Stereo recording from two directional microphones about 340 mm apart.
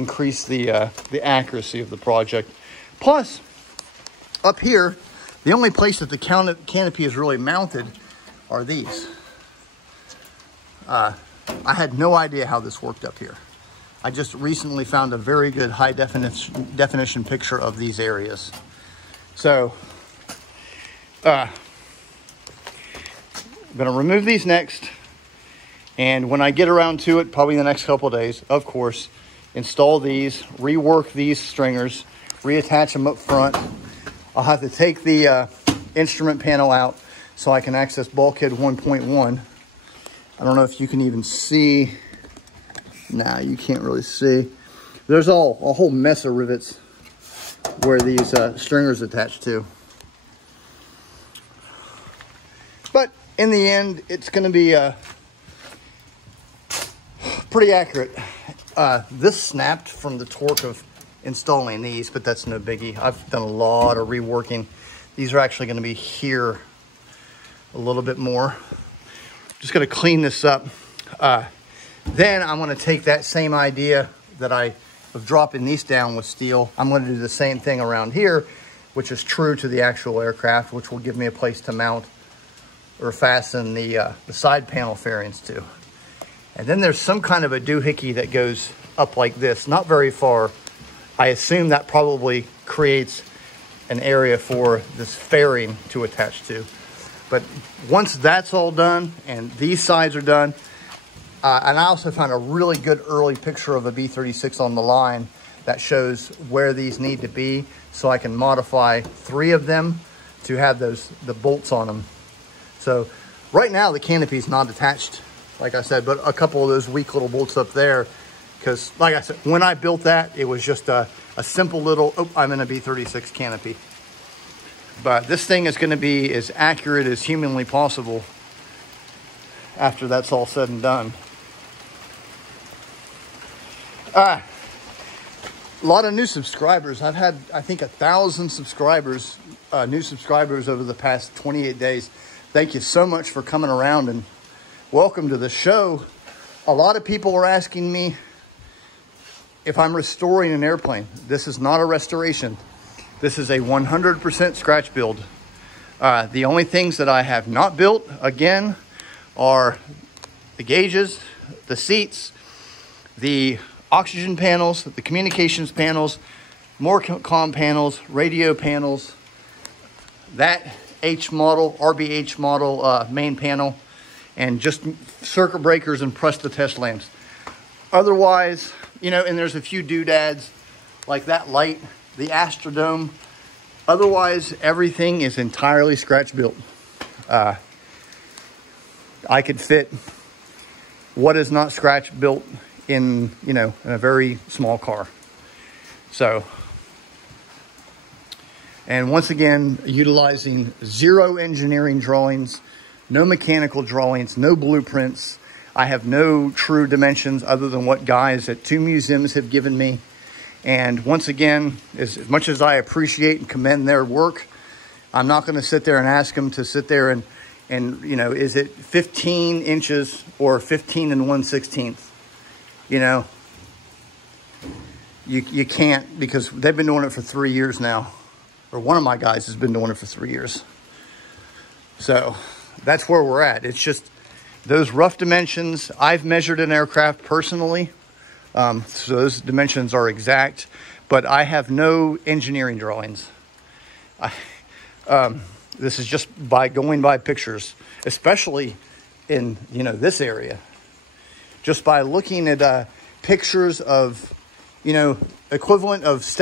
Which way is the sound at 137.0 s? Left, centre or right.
Left.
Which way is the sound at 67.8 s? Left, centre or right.
Centre.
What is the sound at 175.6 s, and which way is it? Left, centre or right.
A man's voice, centre.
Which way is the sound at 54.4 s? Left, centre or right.
Left.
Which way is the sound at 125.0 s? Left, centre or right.
Centre.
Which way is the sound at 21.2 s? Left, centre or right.
Centre.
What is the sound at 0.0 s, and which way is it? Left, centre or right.
Speech, centre.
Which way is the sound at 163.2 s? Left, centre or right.
Centre.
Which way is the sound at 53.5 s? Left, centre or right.
Centre.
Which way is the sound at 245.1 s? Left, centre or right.
Centre.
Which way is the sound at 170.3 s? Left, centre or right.
Centre.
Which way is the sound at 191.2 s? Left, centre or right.
Centre.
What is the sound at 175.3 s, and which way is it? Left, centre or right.
Speech, centre.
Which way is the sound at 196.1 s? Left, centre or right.
Centre.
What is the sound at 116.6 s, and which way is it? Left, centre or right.
Speech, centre.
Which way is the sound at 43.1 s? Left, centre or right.
Centre.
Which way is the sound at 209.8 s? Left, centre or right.
Centre.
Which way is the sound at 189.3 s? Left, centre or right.
Centre.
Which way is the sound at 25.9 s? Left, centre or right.
Centre.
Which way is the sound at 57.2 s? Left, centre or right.
Centre.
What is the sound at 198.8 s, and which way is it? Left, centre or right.
Speech, centre.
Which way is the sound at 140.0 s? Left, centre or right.
Centre.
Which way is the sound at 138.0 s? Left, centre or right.
Centre.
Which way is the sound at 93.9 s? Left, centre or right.
Centre.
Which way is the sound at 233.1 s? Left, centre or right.
Centre.